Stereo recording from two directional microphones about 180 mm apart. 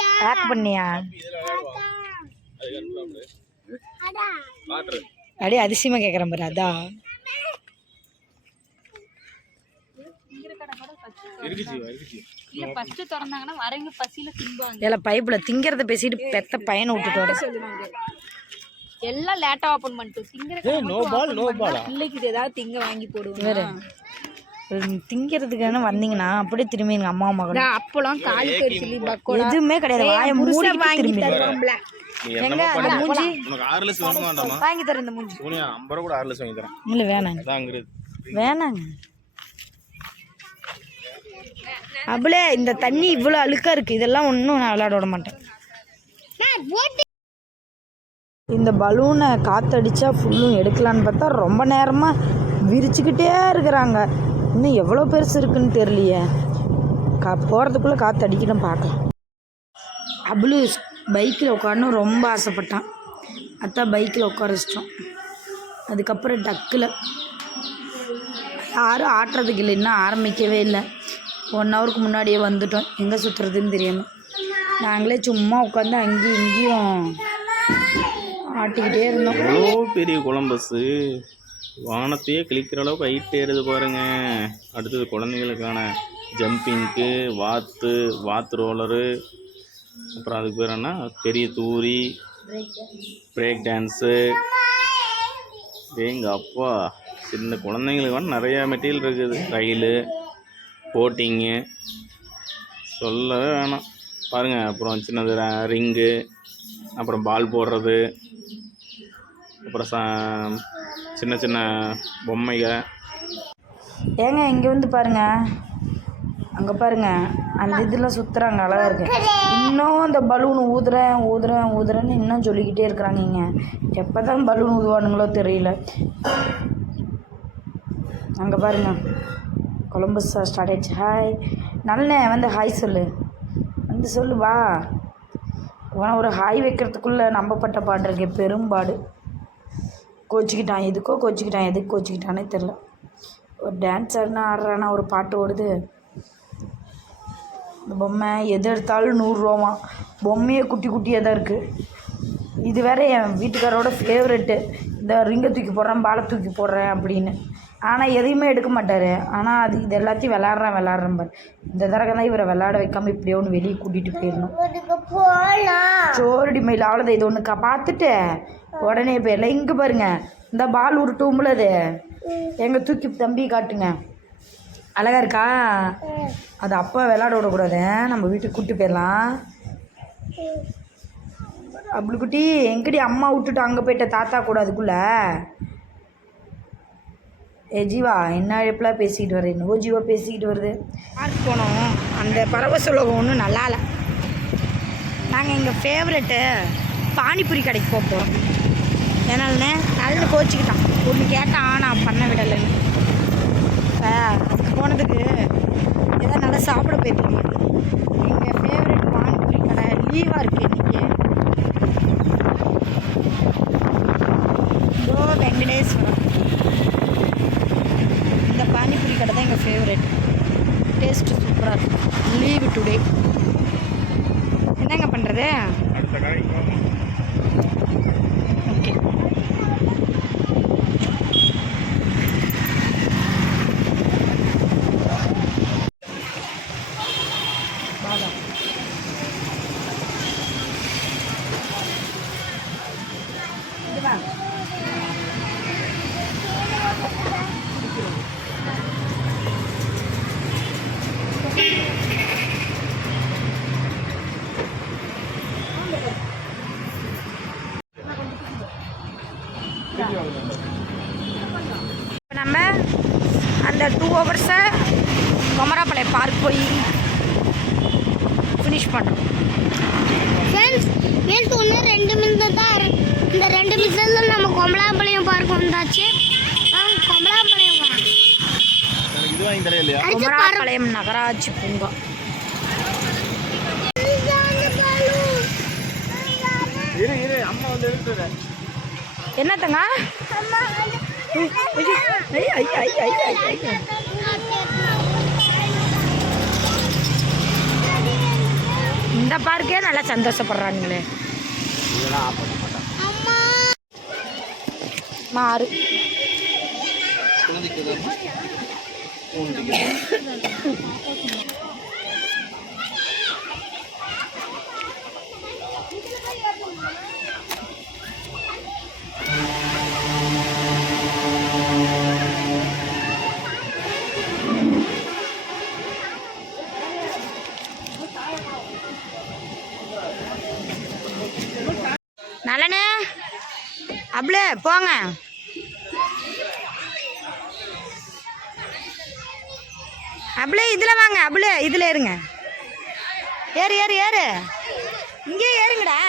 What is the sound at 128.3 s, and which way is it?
A man's voice, 20° right (ahead or behind).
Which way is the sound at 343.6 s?
5° left (ahead or behind).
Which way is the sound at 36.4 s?
20° left (ahead or behind).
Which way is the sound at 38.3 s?
30° left (ahead or behind).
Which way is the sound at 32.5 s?
15° right (ahead or behind).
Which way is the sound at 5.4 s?
10° left (ahead or behind).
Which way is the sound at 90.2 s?
10° right (ahead or behind).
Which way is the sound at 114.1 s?
20° right (ahead or behind).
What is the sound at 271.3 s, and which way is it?
Speech, 35° left (ahead or behind).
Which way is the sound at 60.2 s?
30° right (ahead or behind).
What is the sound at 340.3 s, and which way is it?
Speech, centre (ahead or behind).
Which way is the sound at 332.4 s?
5° left (ahead or behind).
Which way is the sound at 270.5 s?
25° left (ahead or behind).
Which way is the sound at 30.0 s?
20° right (ahead or behind).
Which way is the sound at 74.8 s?
20° right (ahead or behind).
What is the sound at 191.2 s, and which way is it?
Speech, centre (ahead or behind).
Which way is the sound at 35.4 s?
25° right (ahead or behind).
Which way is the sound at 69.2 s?
20° right (ahead or behind).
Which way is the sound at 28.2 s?
20° right (ahead or behind).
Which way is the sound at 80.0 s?
10° right (ahead or behind).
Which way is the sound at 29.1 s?
5° left (ahead or behind).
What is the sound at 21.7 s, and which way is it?
Speech, centre (ahead or behind).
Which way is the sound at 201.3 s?
5° right (ahead or behind).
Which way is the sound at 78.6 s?
25° right (ahead or behind).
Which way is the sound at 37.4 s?
55° left (ahead or behind).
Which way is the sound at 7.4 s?
35° left (ahead or behind).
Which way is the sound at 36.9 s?
35° left (ahead or behind).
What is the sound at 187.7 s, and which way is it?
Speech, 10° right (ahead or behind).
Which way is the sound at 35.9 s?
10° right (ahead or behind).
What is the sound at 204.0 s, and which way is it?
Speech, 5° right (ahead or behind).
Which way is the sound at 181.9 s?
15° right (ahead or behind).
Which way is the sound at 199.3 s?
5° right (ahead or behind).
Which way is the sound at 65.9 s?
25° right (ahead or behind).